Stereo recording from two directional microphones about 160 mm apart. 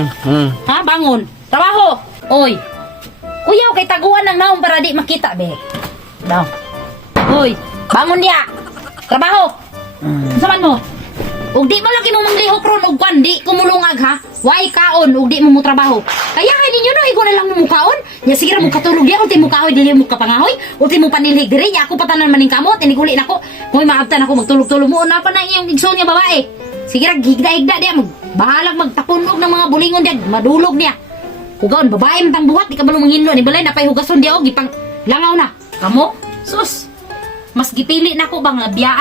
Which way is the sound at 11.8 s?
90° left.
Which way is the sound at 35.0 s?
55° left (ahead or behind).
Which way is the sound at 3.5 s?
70° left (ahead or behind).